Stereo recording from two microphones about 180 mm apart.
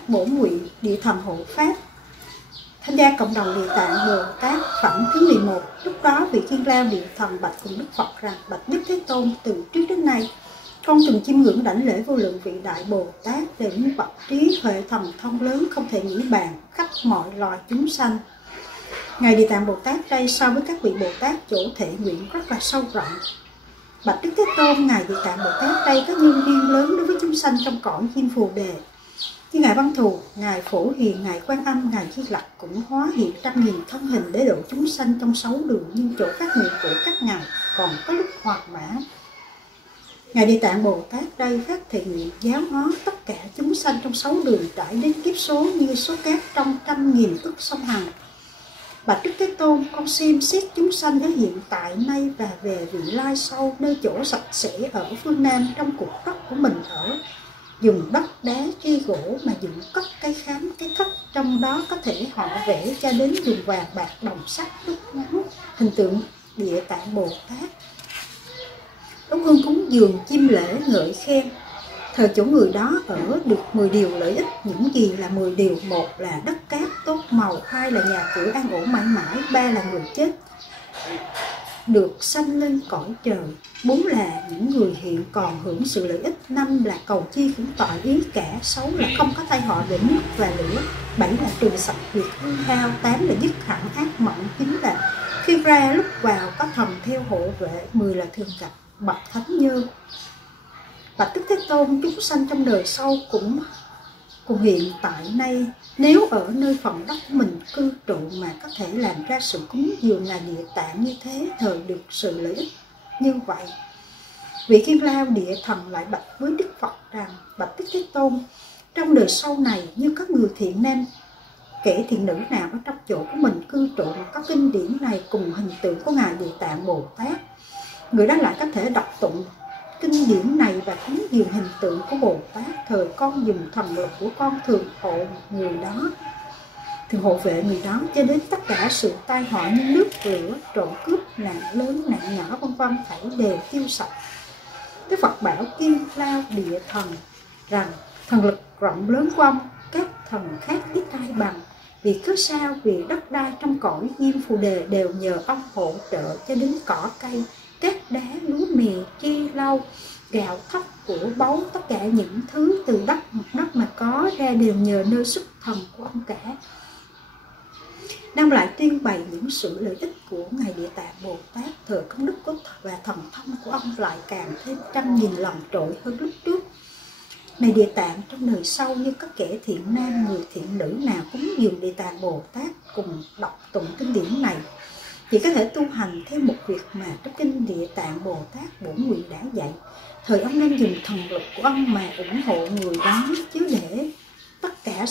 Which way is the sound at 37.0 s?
25° left (ahead or behind).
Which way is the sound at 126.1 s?
25° left (ahead or behind).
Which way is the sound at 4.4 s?
25° left (ahead or behind).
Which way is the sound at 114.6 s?
20° left (ahead or behind).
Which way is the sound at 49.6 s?
25° left (ahead or behind).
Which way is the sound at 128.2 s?
25° left (ahead or behind).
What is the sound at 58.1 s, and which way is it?
A woman's voice, 25° left (ahead or behind).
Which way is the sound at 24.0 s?
25° left (ahead or behind).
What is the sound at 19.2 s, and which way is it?
A woman's voice, 25° left (ahead or behind).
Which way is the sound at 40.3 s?
25° left (ahead or behind).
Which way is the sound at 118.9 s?
25° left (ahead or behind).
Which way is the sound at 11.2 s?
25° left (ahead or behind).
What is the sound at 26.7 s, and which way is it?
A woman's voice, 25° left (ahead or behind).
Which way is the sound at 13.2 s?
25° left (ahead or behind).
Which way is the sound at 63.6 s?
20° left (ahead or behind).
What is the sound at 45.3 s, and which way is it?
A woman's voice, 25° left (ahead or behind).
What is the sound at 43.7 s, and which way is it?
Speech, 25° left (ahead or behind).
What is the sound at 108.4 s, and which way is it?
Speech, 25° left (ahead or behind).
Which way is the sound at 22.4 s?
25° left (ahead or behind).